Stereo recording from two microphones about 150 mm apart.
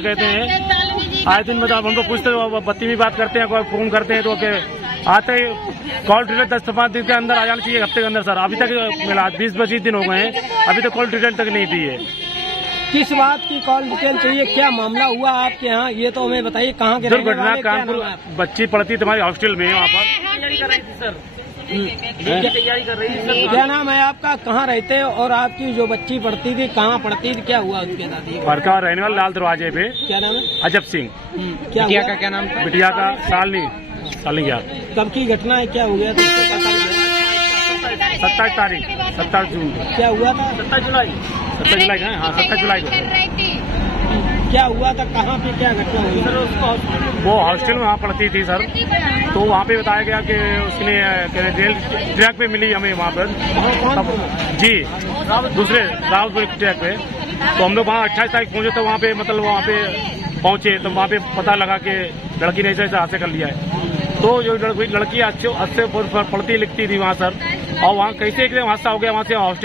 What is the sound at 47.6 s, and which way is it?
Speech, 15° right (ahead or behind).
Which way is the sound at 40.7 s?
20° left (ahead or behind).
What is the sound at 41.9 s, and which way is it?
Speech, centre (ahead or behind).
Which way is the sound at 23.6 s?
35° right (ahead or behind).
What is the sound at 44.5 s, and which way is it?
A man's voice, 50° right (ahead or behind).